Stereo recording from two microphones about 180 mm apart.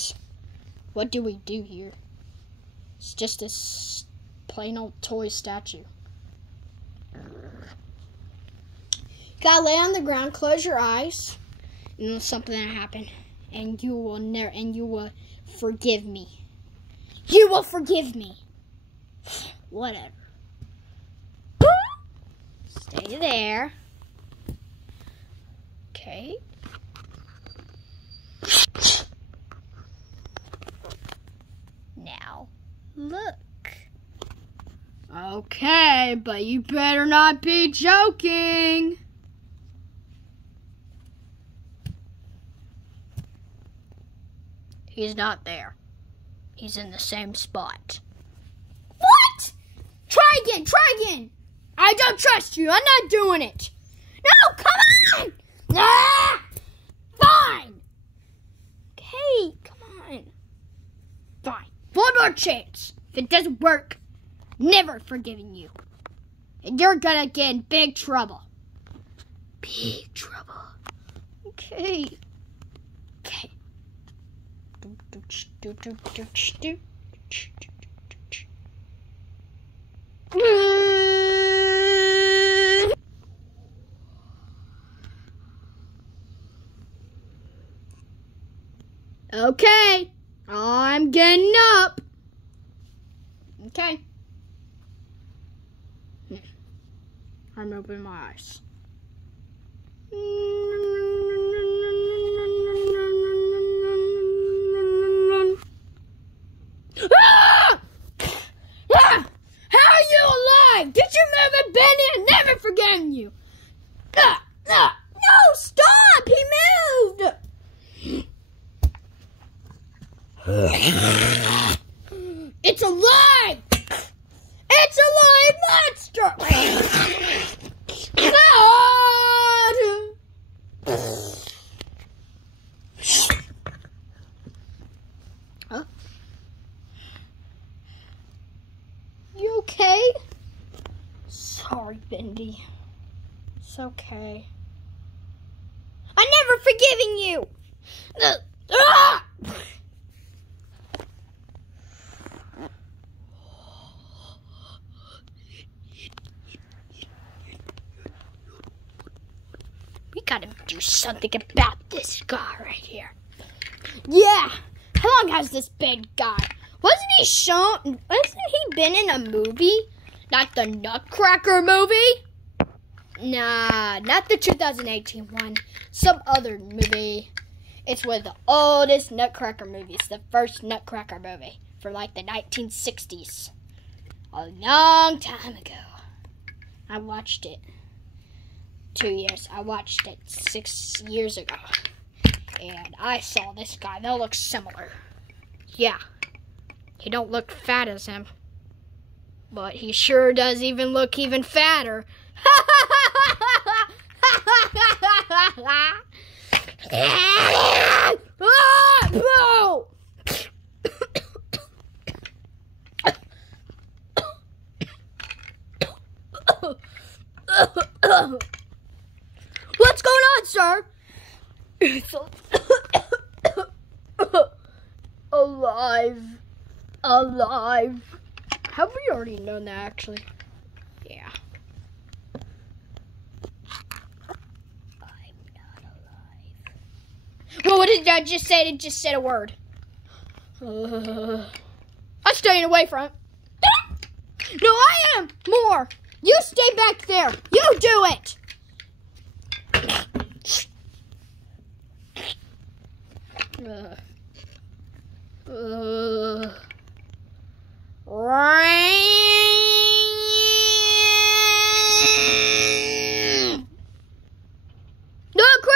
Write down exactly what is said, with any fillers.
What do we do here? It's just a plain old toy statue. Gotta lay on the ground, close your eyes, and something will happen, and you will never, and you will forgive me. You will forgive me. Whatever. Stay there. Okay. Now, look. Okay, but you better not be joking. He's not there. He's in the same spot. What? Try again, try again. I don't trust you. I'm not doing it. No, come on. Ah! Fine. Okay, come on. Fine. One more chance. If it doesn't work, never forgiving you. And you're gonna get in big trouble. Big trouble. Okay. Okay. Okay, I'm getting up. Okay. I'm opening my eyes. Ah! Ah! How are you alive? Did you move it, Benny? I'm never forgetting you. Ah! Ah! No, stop! He moved! It's alive! It's a live monster! God! Huh? You okay? Sorry, Bendy. It's okay. I'm never forgiving you! Uh, ah! We gotta do something about this guy right here. Yeah! How long has this been guy? Wasn't he shown, wasn't he been in a movie? Not the Nutcracker movie? Nah, not the two thousand eighteen one. Some other movie. It's one of the oldest Nutcracker movies. The first Nutcracker movie from like the nineteen sixties. A long time ago. I watched it. Two years. I watched it six years ago. And I saw this guy. They look similar. Yeah. He don't look fat as him. But he sure does even look even fatter. What's going on, sir? It's alive. Alive. Have we already known that, actually? Yeah. I'm not alive. Well, what did I just say? It just said a word. Uh, I'm staying away from it. No, I am. More. You stay back there. You do it. Uh, uh, right.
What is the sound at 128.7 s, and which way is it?
Child singing, 25° left (ahead or behind).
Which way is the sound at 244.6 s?
15° left (ahead or behind).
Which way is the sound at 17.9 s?
40° left (ahead or behind).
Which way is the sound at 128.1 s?
35° left (ahead or behind).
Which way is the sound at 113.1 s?
35° left (ahead or behind).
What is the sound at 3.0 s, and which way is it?
Speech, 35° left (ahead or behind).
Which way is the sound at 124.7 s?
45° left (ahead or behind).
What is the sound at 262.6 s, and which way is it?
Music, centre (ahead or behind).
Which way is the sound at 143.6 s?
35° left (ahead or behind).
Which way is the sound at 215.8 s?
5° right (ahead or behind).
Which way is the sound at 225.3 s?
5° right (ahead or behind).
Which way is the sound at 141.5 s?
30° left (ahead or behind).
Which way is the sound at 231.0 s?
5° left (ahead or behind).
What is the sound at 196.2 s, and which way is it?
Whispering, 55° left (ahead or behind).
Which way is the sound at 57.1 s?
10° left (ahead or behind).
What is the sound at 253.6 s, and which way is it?
Speech, 5° left (ahead or behind).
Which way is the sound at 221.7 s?
10° left (ahead or behind).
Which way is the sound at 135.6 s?
25° left (ahead or behind).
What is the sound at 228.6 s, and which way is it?
Speech, 15° left (ahead or behind).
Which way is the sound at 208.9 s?
30° right (ahead or behind).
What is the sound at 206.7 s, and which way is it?
Groan, centre (ahead or behind).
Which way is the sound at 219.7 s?
5° left (ahead or behind).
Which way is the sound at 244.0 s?
60° left (ahead or behind).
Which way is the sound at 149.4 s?
10° left (ahead or behind).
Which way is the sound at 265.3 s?
20° left (ahead or behind).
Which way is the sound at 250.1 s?
25° left (ahead or behind).